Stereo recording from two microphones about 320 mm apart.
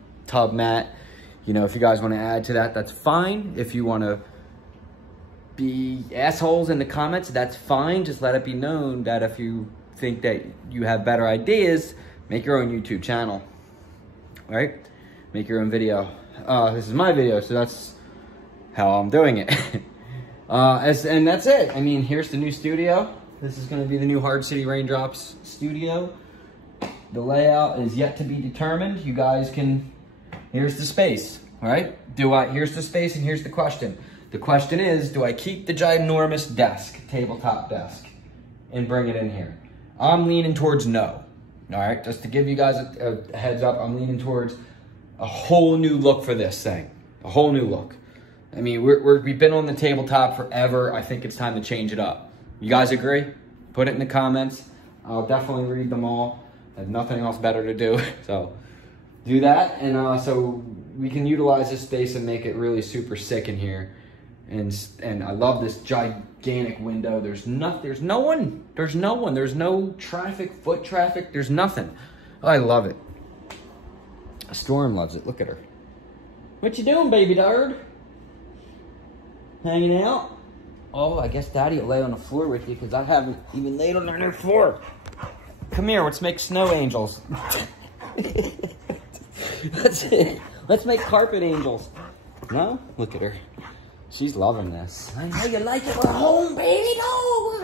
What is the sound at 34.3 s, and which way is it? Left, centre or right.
Speech, centre.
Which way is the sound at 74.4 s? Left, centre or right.
Centre.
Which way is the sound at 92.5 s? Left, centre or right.
Left.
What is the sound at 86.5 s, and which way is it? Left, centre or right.
A man's voice, centre.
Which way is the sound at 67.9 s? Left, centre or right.
Centre.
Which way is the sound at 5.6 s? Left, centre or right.
Centre.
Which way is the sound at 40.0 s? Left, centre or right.
Centre.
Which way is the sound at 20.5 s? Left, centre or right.
Centre.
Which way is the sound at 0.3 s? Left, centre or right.
Centre.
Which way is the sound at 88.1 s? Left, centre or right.
Centre.